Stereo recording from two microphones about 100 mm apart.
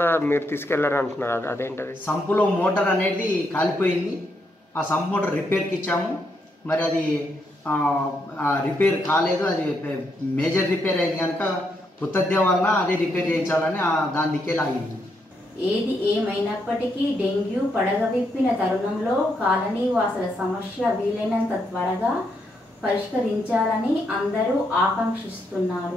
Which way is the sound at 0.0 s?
25° left (ahead or behind).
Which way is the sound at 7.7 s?
15° left (ahead or behind).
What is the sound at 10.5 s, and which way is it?
A man's voice, 20° left (ahead or behind).